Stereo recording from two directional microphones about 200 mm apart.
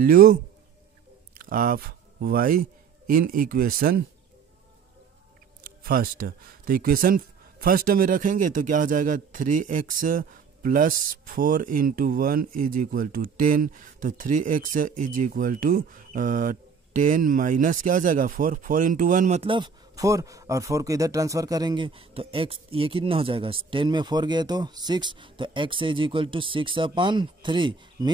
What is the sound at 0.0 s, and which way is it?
Speech, 45° right (ahead or behind).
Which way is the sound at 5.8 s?
45° right (ahead or behind).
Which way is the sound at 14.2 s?
40° right (ahead or behind).